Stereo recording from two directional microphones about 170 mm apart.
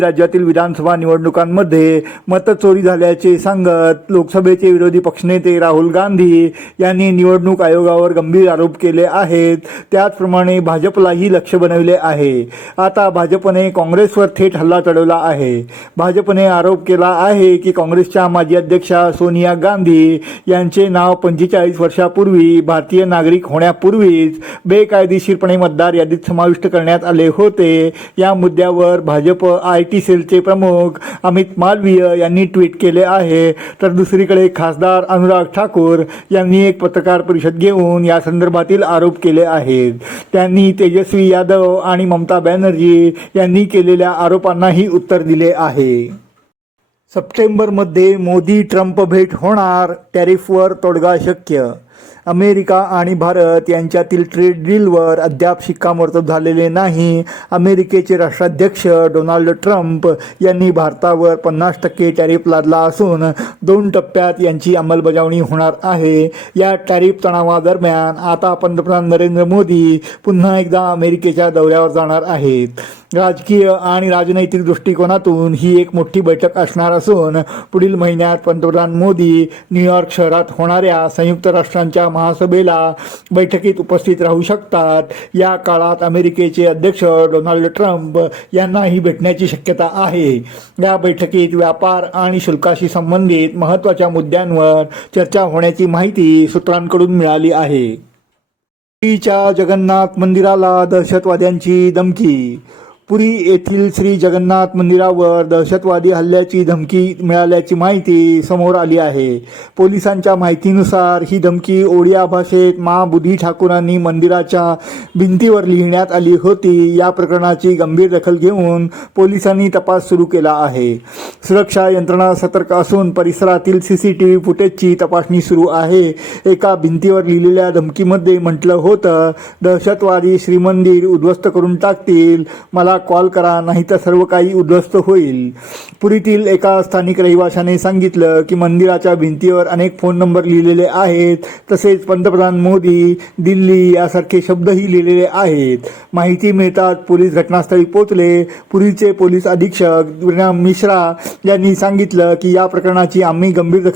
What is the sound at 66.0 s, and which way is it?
A man's voice, 30° right (ahead or behind).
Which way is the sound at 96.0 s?
30° right (ahead or behind).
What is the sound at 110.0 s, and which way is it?
A man's voice, 20° right (ahead or behind).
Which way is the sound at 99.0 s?
25° right (ahead or behind).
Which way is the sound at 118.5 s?
5° right (ahead or behind).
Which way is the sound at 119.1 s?
15° right (ahead or behind).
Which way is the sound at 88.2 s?
35° right (ahead or behind).